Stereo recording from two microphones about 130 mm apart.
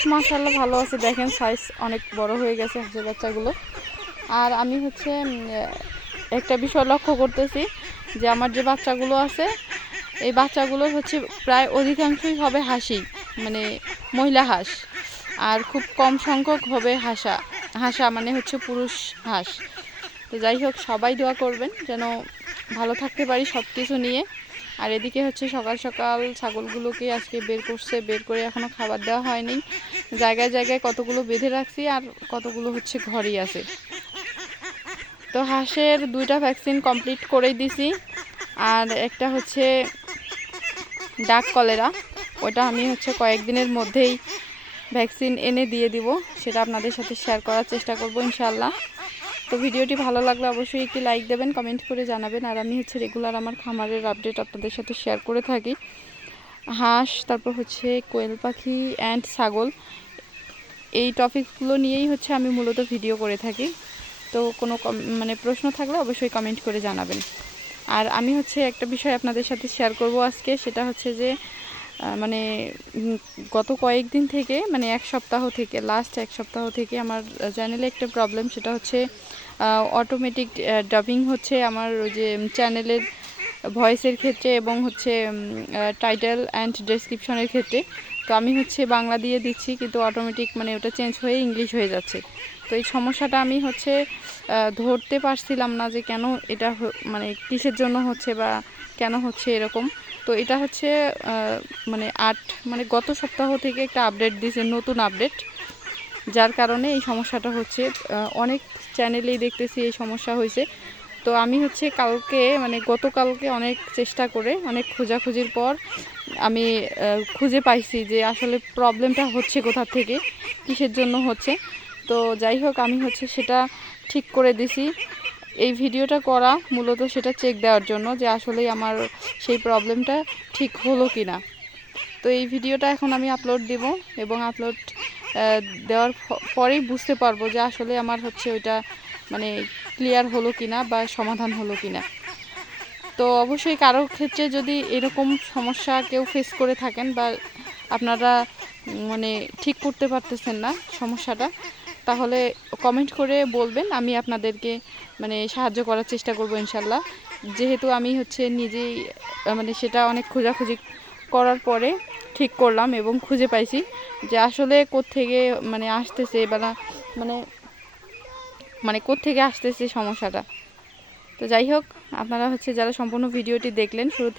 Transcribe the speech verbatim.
মাশাআল্লাহ ভালো আছে, দেখেন সাইজ অনেক বড় হয়ে গেছে হাঁসের বাচ্চাগুলো। আর আমি হচ্ছে একটা বিষয় লক্ষ্য করতেছি যে আমার যে বাচ্চাগুলো আছে এই বাচ্চাগুলো হচ্ছে প্রায় অধিকাংশই হবে হাসি, মানে মহিলা হাঁস, আর খুব কম সংখ্যক হবে হাসা হাসা মানে হচ্ছে পুরুষ হাঁস। তো যাই হোক, সবাই দোয়া করবেন যেন ভালো থাকতে পারি সব কিছু নিয়ে। আর এদিকে হচ্ছে সকাল সকাল ছাগলগুলোকে আজকে বের করছে, বের করে এখনও খাবার দেওয়া হয়নি। জায়গায় জায়গায় কতগুলো বেঁধে রাখছি আর কতগুলো হচ্ছে ঘরেই আছে। তো হাঁসের দুইটা ভ্যাকসিন কমপ্লিট করেই দিছি, আর একটা হচ্ছে ডাক কলেরা, ওটা আমি হচ্ছে কয়েকদিনের মধ্যেই ভ্যাকসিন এনে দিয়ে দিব, সেটা আপনাদের সাথে শেয়ার করার চেষ্টা করব ইনশাআল্লাহ। তো ভিডিওটি ভালো লাগলে অবশ্যই একটি লাইক দেবেন, কমেন্ট করে জানাবেন। আর আমি হচ্ছে রেগুলার আমার খামারের আপডেট আপনাদের সাথে শেয়ার করে থাকি। হাঁস, তারপর হচ্ছে কোয়েল পাখি অ্যান্ড ছাগল, এই টপিকগুলো নিয়েই হচ্ছে আমি মূলত ভিডিও করে থাকি। তো কোনো মানে প্রশ্ন থাকলে অবশ্যই কমেন্ট করে জানাবেন। আর আমি হচ্ছে একটা বিষয় আপনাদের সাথে শেয়ার করব আজকে, সেটা হচ্ছে যে মানে গত কয়েকদিন থেকে, মানে এক সপ্তাহ থেকে লাস্ট এক সপ্তাহ থেকে আমার চ্যানেলে একটা প্রবলেম, সেটা হচ্ছে অটোমেটিক ডাবিং হচ্ছে আমার যে চ্যানেলের ভয়েসের ক্ষেত্রে এবং হচ্ছে টাইটেল অ্যান্ড ডেসক্রিপশনের ক্ষেত্রে। তো আমি হচ্ছে বাংলা দিয়ে দিচ্ছি কিন্তু অটোমেটিক মানে ওটা চেঞ্জ হয়ে ইংলিশ হয়ে যাচ্ছে। তো এই সমস্যাটা আমি হচ্ছে ধরতে পারছিলাম না যে কেন এটা মানে কিসের জন্য হচ্ছে বা কেন হচ্ছে এরকম। তো এটা হচ্ছে মানে আট মানে গত সপ্তাহ থেকে একটা আপডেট দিয়েছে, নতুন আপডেট, যার কারণে এই সমস্যাটা হচ্ছে। অনেক চ্যানেলেই দেখতেছি এই সমস্যা হয়েছে। তো আমি হচ্ছে কালকে মানে গতকালকে অনেক চেষ্টা করে অনেক খোঁজাখুঁজির পর আমি খুঁজে পাইছি যে আসলে প্রবলেমটা হচ্ছে কোথা থেকে, কিসের জন্য হচ্ছে। তো যাই হোক, আমি হচ্ছে সেটা ঠিক করে দিছি। এই ভিডিওটা করা মূলত সেটা চেক দেওয়ার জন্য যে আসলেই আমার সেই প্রবলেমটা ঠিক হলো কি না। তো এই ভিডিওটা এখন আমি আপলোড দেব এবং আপলোড দেওয়ার পরেই বুঝতে পারবো যে আসলে আমার হচ্ছে ওইটা মানে ক্লিয়ার হলো কি না বা সমাধান হলো কি না। তো অবশ্যই কারোর ক্ষেত্রে যদি এরকম সমস্যা কেউ ফেস করে থাকেন বা আপনারা মানে ঠিক করতে পারতেছেন না সমস্যাটা, তাহলে কমেন্ট করে বলবেন, আমি আপনাদেরকে মানে সাহায্য করার চেষ্টা করব ইনশাল্লাহ। যেহেতু আমি হচ্ছে নিজেই মানে সেটা অনেক খোঁজাখুঁজি করার পরে ঠিক করলাম এবং খুঁজে পাইছি যে আসলে কোত্থেকে মানে আসতেছে বা মানে মানে কোত্থেকে আসতেছে সমস্যাটা। তো যাই হোক, আপনারা হচ্ছে যারা সম্পূর্ণ ভিডিওটি দেখলেন শুরু থেকে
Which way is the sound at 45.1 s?
10° left (ahead or behind).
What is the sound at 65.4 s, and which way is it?
Speech, 15° left (ahead or behind).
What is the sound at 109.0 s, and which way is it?
Speech, 10° left (ahead or behind).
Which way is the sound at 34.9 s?
5° left (ahead or behind).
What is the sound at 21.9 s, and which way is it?
Speech, centre (ahead or behind).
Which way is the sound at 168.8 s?
10° left (ahead or behind).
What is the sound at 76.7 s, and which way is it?
Speech, 10° left (ahead or behind).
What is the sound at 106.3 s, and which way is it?
Speech, 15° left (ahead or behind).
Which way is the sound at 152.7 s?
Centre (ahead or behind).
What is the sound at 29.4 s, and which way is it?
Speech, 40° left (ahead or behind).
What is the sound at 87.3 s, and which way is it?
Speech, 5° left (ahead or behind).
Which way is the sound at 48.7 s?
35° left (ahead or behind).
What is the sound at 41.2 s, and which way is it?
Speech, 10° left (ahead or behind).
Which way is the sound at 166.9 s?
20° right (ahead or behind).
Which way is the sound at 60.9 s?
10° left (ahead or behind).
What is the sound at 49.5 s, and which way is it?
Speech, 15° left (ahead or behind).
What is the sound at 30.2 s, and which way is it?
Speech, 5° left (ahead or behind).